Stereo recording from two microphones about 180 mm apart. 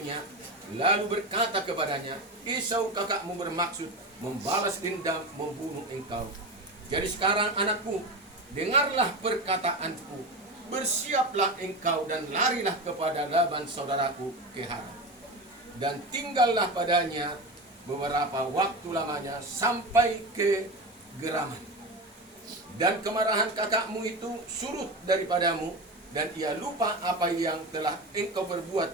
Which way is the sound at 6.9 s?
30° right (ahead or behind).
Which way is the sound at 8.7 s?
30° right (ahead or behind).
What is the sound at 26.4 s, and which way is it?
A man's voice, 20° right (ahead or behind).